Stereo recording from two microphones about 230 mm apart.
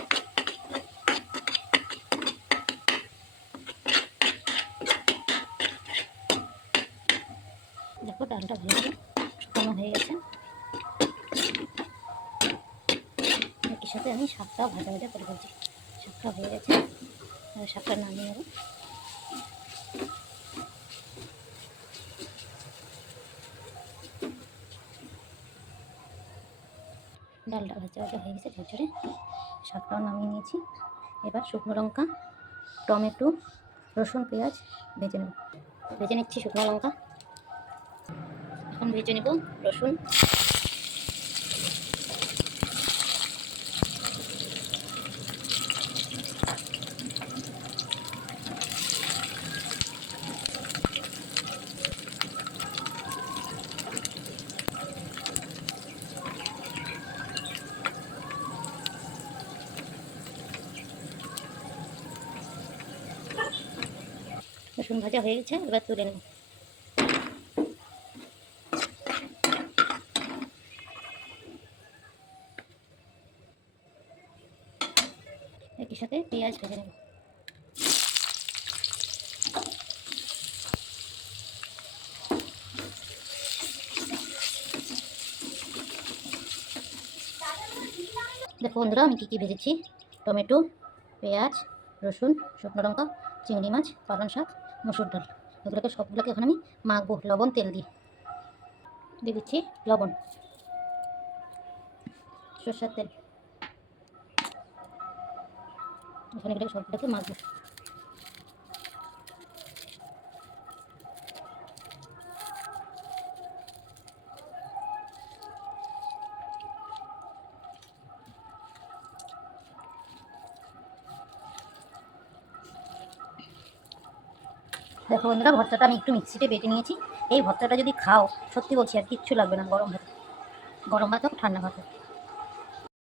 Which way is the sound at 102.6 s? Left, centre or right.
Left.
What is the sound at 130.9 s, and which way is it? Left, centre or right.
Speech, centre.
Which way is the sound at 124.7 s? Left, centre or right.
Centre.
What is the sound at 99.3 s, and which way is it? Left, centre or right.
Speech, left.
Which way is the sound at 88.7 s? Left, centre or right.
Centre.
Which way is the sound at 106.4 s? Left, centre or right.
Left.